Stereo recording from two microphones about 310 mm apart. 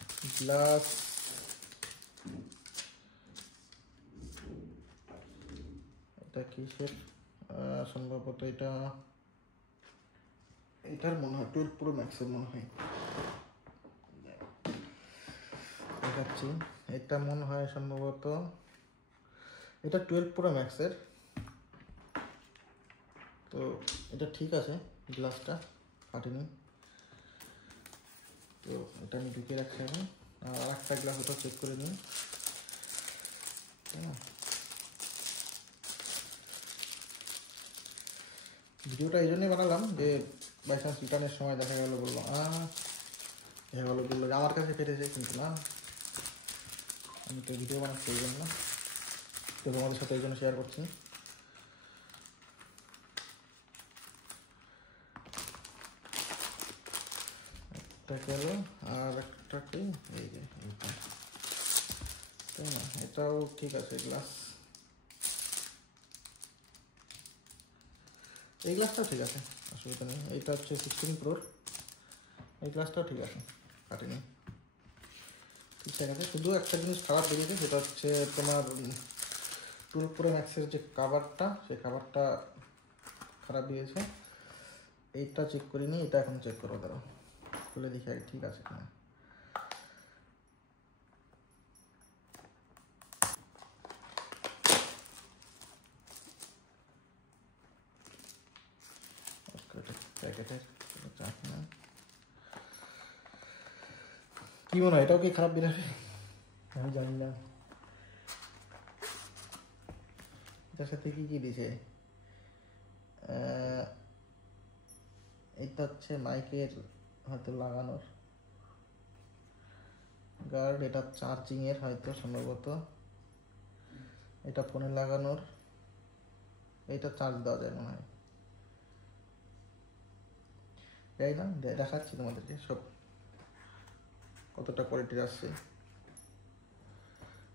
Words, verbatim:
glass এটা কিসের সম্ভবত এটা এটার মনে হয় টুয়েলভ প্রো ম্যাক্সের মনে হয় দেখাচ্ছি এটা মনে হয় সম্ভবত এটা টুয়েলভ প্রো ম্যাক্সের তো এটা ঠিক আছে গ্লাসটা ফাটেনি তো এটা আমি ঢুকিয়ে রাখছি এখন আর একটা গ্লাস ওটা চেক করে নিই ভিডিওটা এই জন্যই বানালাম যে বাই চান্স রিটার্নের সময় দেখা গেল বললো আহ দেখা গেলো বললো যে আমার কাছে কেটেছে কিন্তু না আমি তো ভিডিও বানাচ্ছি এই জন্য তো তোমাদের সাথে এই জন্য শেয়ার করছি একটা গেল আর একটা কি এই যে এইটা তাই না এটাও ঠিক আছে গ্লাস এই গ্লাসটাও ঠিক আছে অসুবিধা নেই এইটা হচ্ছে সিক্সটিন প্রোর এই গ্লাসটাও ঠিক আছে কাটেনি ঠিকঠাক আছে শুধু একটা জিনিস খারাপ বেরিয়েছে সেটা হচ্ছে তোমার টুয়েলভ প্রো ম্যাক্সের যে কাভারটা সেই কাভারটা খারাপ বেরিয়েছে এইটা চেক করিনি এটা এখন চেক করবো দাঁড়ো খুলে দেখি আগে ঠিক আছে কিনা কি মনে হয় এটাও কি খারাপ বেরোবে আমি জানি না এটার সাথে কি কি দিছে এটা হচ্ছে মাইকের হয়তো লাগানোর গার্ড এটা চার্জিং এর হয়তো সম্ভবত এটা ফোনে লাগানোর এটা চার্জ দেওয়া যায় মনে হয় তাই না দেখাচ্ছি তোমাদেরকে সব কতটা কোয়ালিটির আসছে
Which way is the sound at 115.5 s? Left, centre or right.
Centre.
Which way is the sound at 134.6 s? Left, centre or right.
Left.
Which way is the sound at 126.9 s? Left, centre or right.
Centre.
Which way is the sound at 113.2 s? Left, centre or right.
Centre.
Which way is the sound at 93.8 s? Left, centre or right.
Centre.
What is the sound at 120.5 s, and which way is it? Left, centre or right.
Speech, centre.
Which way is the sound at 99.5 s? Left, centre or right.
Centre.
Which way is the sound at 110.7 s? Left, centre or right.
Centre.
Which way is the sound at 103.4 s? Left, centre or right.
Centre.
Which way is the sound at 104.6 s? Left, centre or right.
Centre.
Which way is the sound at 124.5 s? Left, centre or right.
Centre.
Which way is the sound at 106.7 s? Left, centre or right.
Centre.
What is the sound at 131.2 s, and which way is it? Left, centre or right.
Speech, centre.